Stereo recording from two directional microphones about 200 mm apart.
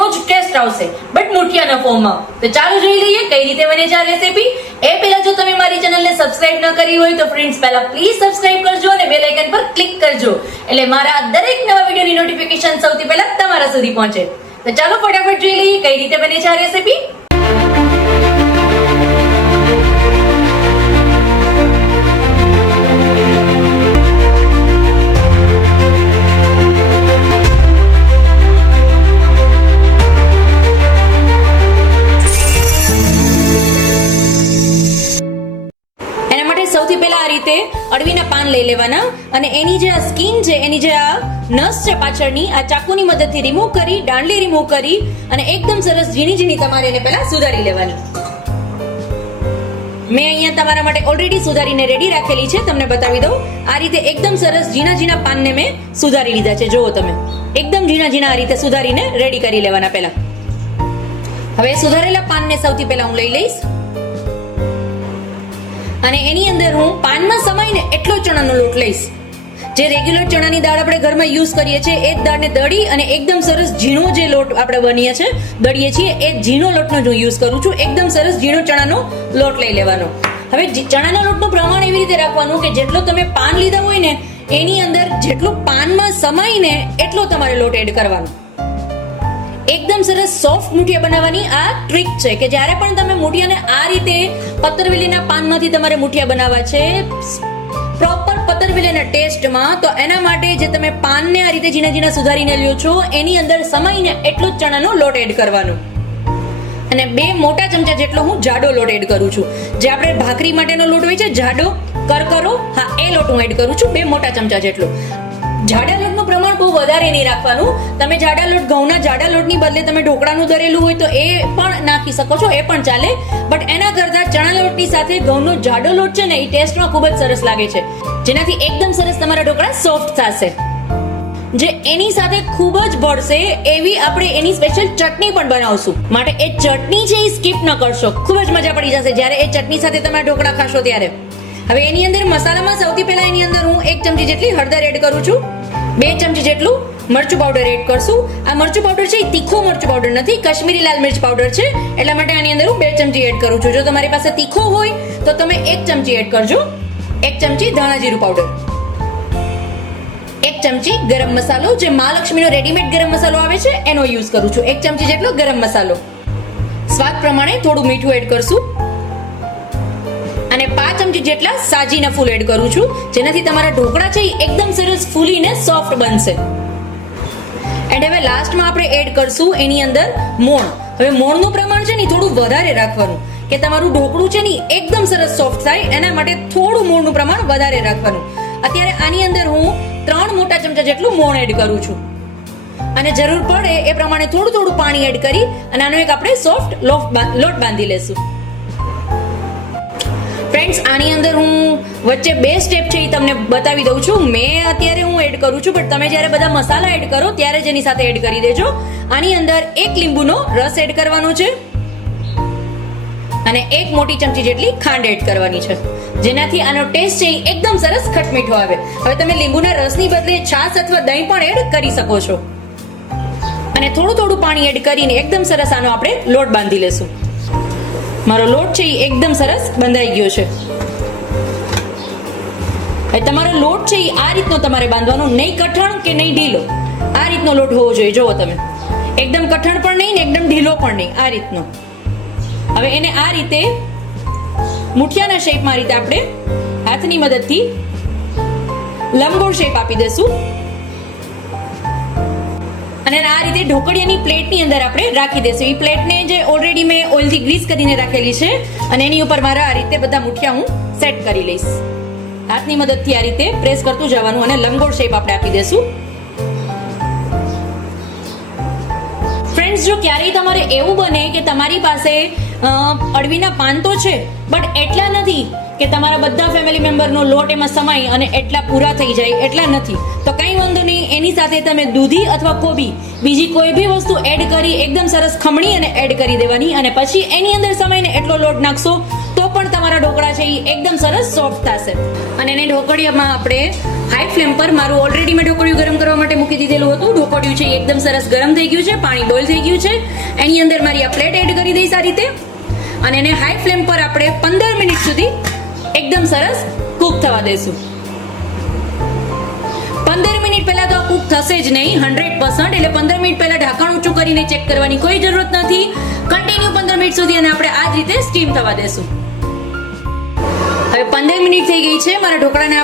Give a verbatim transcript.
જ ટેસ્ટ આવશે બટ મુઠિયાના ફોર્મમાં. તો ચાલો જોઈ લઈએ કઈ રીતે બને છે આ રેસીપી. એ પહેલા જો તમે મારી ચેનલને સબસ્ક્રાઇબ ન કરી હોય તો ફ્રેન્ડ્સ પહેલા પ્લીઝ સબસ્ક્રાઇબ કરજો અને બેલ આઇકન પર ક્લિક કરજો એટલે મારા દરેક નવા વિડિયોની નોટિફિકેશન સૌથી પહેલા તમારા સુધી પહોંચે. તો ચાલો ફટાફટ જોઈ લઈએ કઈ રીતે બને છે આ રેસીપી. સૌથી પહેલા આ રીતે અળવીના પાન લઈ લેવાના અને એની જે આ સ્કિન છે, એની જે આ નસ છે પાછળની, આ ચાકુની મદદથી રિમૂવ કરી, દાંડલી રિમૂવ કરી અને એકદમ સરસ ઝીણી ઝીણી તમારે એને પહેલા સુધારી લેવાની. મેં અહીંયા તમારા માટે ઓલરેડી સુધારીને રેડી રાખેલી છે, તમને બતાવી દઉં. આ રીતે એકદમ સરસ ઝીણા ઝીણા પાનને મેં સુધારી લીધા છે. જુઓ તમે, એકદમ ઝીણા ઝીણા આ રીતે સુધારીને રેડી કરી લેવાના પહેલા. હવે સુધારેલા પાનને સૌથી પહેલા હું લઈ લઈશ અને એની અંદર હું પાનમાં સમાઈને એટલો ચણાનો લોટ લઈશ. જે રેગ્યુલર ચણાની દાળ આપણે ઘરમાં યુઝ કરીએ છીએ એ જ દાળને દળી અને એકદમ સરસ ઝીણો જે લોટ આપણે બનીએ છીએ દળીએ છીએ એ ઝીણો લોટનો હું યુઝ કરું છું. એકદમ સરસ ઝીણો ચણાનો લોટ લઈ લેવાનો. હવે ચણાના લોટનું પ્રમાણ એવી રીતે રાખવાનું કે જેટલો તમે પાન લીધા હોય ને એની અંદર જેટલું પાનમાં સમાઈને એટલો તમારે લોટ એડ કરવાનો. એકદમ સરસ સોફ્ટ મુઠિયા બનાવવાની આ ટ્રીક છે કે જ્યારે પણ તમે મુઠિયાને આ રીતે પતરવેલીના પાનમાંથી તમારે મુઠિયા બનાવવા છે પ્રોપર પતરવેલીના ટેસ્ટમાં, તો એના માટે જે તમે પાનને આ રીતે ઝીણા ઝીણા સુધારીને લ્યો છો એની અંદર સમાઈને એટલો જ ચણાનો લોટ એડ કરવાનો. અને બે મોટા ચમચા જેટલો હું જાડો લોટ એડ કરું છું. જે આપણે ભાખરી માટેનો લોટ હોય છે જાડો કરકરો, હા એ લોટ હું એડ કરું છું, બે મોટા ચમચા જેટલો. જાડા લોટનું પ્રમાણ બહુ વધારે નહીં રાખવાનું. તમે જાડા લોટ ઘઉંના જાડા લોટની બદલે તમે ઢોકળાનું દરેલું હોય તો એ પણ નાખી શકો છો, એ પણ ચાલે. બટ એના કરતા ચણા લોટની સાથે ઘઉંનો જાડો લોટ છે ને એ ટેસ્ટમાં ખૂબ જ સરસ લાગે છે, જેનાથી એકદમ સરસ તમારા ઢોકળા સોફ્ટ થશે. જે એની સાથે ખૂબ જ ભળશે એવી આપણે એની સ્પેશિયલ ચટણી પણ બનાવશું. માટે એ ચટણી છે એ સ્કીપ ન કરશો, ખૂબ જ મજા પડી જશે જ્યારે એ ચટણી સાથે તમે ઢોકળા ખાશો ત્યારે. હવે એની અંદર મસાલામાં સૌથી પહેલા એની અંદર હું એક ચમચી જેટલી હળદર એડ કરું છું, બે ચમચી જેટલું મરચું પાવડર એડ કરશું. આ મરચું પાવડર છે એ તીખો મરચું પાવડર નથી, કાશ્મીરી લાલ મિર્ચ પાવડર છે, એટલા માટે આની અંદર હું બે ચમચી એડ કરું છું. જો તમારી પાસે તીખો હોય તો તમે એક ચમચી એડ કરજો. એક ચમચી ધાણા જીરું પાવડર, એક ચમચી ગરમ મસાલો, જે મહાલક્ષ્મીનો રેડીમેડ ગરમ મસાલો આવે છે એનો યુઝ કરું છું, એક ચમચી જેટલો ગરમ મસાલો. સ્વાદ પ્રમાણે થોડું મીઠું એડ કરશું અને પાંચ ચમચી જેટલા સાજીના ફૂલ એડ કરું છું, જેનાથી તમારા ઢોકળા છે એ એકદમ સરસ ફૂલીને સોફ્ટ બનશે. એન્ડ હવે લાસ્ટમાં આપણે એડ કરશું એની અંદર મોણ. હવે મોણનું પ્રમાણ છે ને થોડું વધારે રાખવાનું કે તમારું ઢોકળું છે ને એકદમ સરસ સોફ્ટ થાય એના માટે થોડું મોણનું પ્રમાણ વધારે રાખવાનું. અત્યારે આની અંદર હું ત્રણ મોટા ચમચા જેટલું મોણ એડ કરું છું અને જરૂર પડે એ પ્રમાણે થોડું થોડું પાણી એડ કરી અને આનો એક આપણે સોફ્ટ લોટ બાંધી લેશું. ફ્રેન્ડ્સ, આની અંદર હું વચ્ચે બે સ્ટેપ છે એ તમને બતાવી દઉં છું. મેં અત્યારે હું એડ કરું છું, બટ તમે જ્યારે બધા મસાલા એડ કરો ત્યારે જ એની સાથે એડ કરી દેજો. આની અંદર એક લીંબુનો રસ એડ કરવાનો છે અને એક મોટી ચમચી જેટલી ખાંડ એડ કરવાની છે, જેનાથી આનો ટેસ્ટ છે એકદમ સરસ ખટમીઠો આવે. હવે તમે લીંબુના રસની બદલે છાશ અથવા દહીં પણ એડ કરી શકો છો અને થોડું થોડું પાણી એડ કરીને એકદમ સરસ આનો આપણે લોટ બાંધી લેશું. મારો લોટ છે એ એકદમ સરસ બંધાઈ ગયો છે. હવે તમારો લોટ છે એ આ રીતનો તમારે બાંધવાનો, નહીં કઠણ કે નહીં ઢીલો, આ રીતનો લોટ હોવો જોઈએ. જોવો તમે, એકદમ કઠણ પણ નહીં ને એકદમ ઢીલો પણ નહીં, આ રીતનો. હવે એને આ રીતે મુઠિયાના શેપમાં રીતે આપણે હાથની મદદથી લંબગોળ શેપ આપી દેશું અને આ રીતે ઢોકળિયાની પ્લેટની અંદર આપણે રાખી દેશું. એ પ્લેટને જે ઓલરેડી મેં ઓઇલથી ગ્રીસ કરીને રાખેલી છે અને એની ઉપર મારા આ રીતે બધા મુઠિયા હું સેટ કરી લઈશ. હાથની મદદથી આ રીતે પ્રેસ કરતું જવાનું અને લંબગોળ શેપ આપણે આપી દેશું. ફ્રેન્ડ્સ, જો ક્યારેય તમારે એવું બને કે તમારી પાસે અળવીના પાન તો છે બટ એટલા નથી કે તમારા બધા ફેમિલી મેમ્બરનો લોટ એમાં સમાય અને એટલા પૂરા થઈ જાય, એટલા નથી, તો કંઈ વાંધો નહીં. એની સાથે તમે દૂધી અથવા કોબી બીજી કોઈ બી વસ્તુ એડ કરી એકદમ સરસ ખમણી અને એડ કરી દેવાની અને પછી એની અંદર સમાઈને એટલો લોટ નાખશો તો પણ તમારા ઢોકળા છે એ એકદમ સરસ સોફ્ટ થશે. અને એને ઢોકળિયામાં આપણે હાઈ ફ્લેમ પર, મારું ઓલરેડી મેં ઢોકળિયું ગરમ કરવા માટે મૂકી દીધેલું હતું. ઢોકળિયું છે એકદમ સરસ ગરમ થઈ ગયું છે, પાણી બોઇલ થઈ ગયું છે. એની અંદર મારી આ પ્લેટ એડ કરી દઈશ આ રીતે અને એને હાઈ ફ્લેમ પર આપણે પંદર મિનિટ સુધી એકદમ સરસ કુક થવા દેશું. પંદર મિનિટ પહેલા તો કુક થશે જ નહીં હંડ્રેડ પર્સન્ટ, એટલે પંદર મિનિટ પહેલા ઢાંકણ ઊંચું કરીને ચેક કરવાની કોઈ જરૂરત નથી. કન્ટિન્યુ પંદર મિનિટ સુધી અને આપણે આ જ રીતે સ્ટીમ થવા દેશું. હવે પંદર મિનિટ થઈ ગઈ છે, મારા ઢોકળાને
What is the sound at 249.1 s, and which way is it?
A woman's voice, 40° left (ahead or behind).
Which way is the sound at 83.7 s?
40° left (ahead or behind).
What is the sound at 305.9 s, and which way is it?
A woman's voice, 40° left (ahead or behind).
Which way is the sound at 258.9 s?
35° left (ahead or behind).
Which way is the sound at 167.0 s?
45° left (ahead or behind).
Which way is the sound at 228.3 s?
40° left (ahead or behind).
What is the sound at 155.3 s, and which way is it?
Speech, 50° left (ahead or behind).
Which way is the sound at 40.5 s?
45° left (ahead or behind).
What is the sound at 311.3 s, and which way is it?
Speech, 50° left (ahead or behind).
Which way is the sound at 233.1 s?
40° left (ahead or behind).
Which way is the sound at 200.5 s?
45° left (ahead or behind).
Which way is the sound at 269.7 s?
40° left (ahead or behind).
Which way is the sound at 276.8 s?
35° left (ahead or behind).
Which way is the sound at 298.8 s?
50° left (ahead or behind).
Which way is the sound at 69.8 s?
45° left (ahead or behind).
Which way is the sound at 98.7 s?
50° left (ahead or behind).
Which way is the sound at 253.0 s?
45° left (ahead or behind).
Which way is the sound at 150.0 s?
50° left (ahead or behind).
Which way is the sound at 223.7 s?
40° left (ahead or behind).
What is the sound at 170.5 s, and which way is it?
A woman's voice, 50° left (ahead or behind).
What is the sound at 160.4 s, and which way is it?
Speech, 45° left (ahead or behind).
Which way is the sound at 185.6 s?
45° left (ahead or behind).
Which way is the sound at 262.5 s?
40° left (ahead or behind).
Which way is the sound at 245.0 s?
40° left (ahead or behind).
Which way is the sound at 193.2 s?
45° left (ahead or behind).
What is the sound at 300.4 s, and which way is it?
Speech, 50° left (ahead or behind).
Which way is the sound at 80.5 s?
40° left (ahead or behind).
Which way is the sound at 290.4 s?
40° left (ahead or behind).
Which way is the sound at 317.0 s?
55° left (ahead or behind).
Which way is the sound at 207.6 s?
40° left (ahead or behind).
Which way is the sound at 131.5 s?
35° left (ahead or behind).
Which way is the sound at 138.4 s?
40° left (ahead or behind).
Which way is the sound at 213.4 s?
45° left (ahead or behind).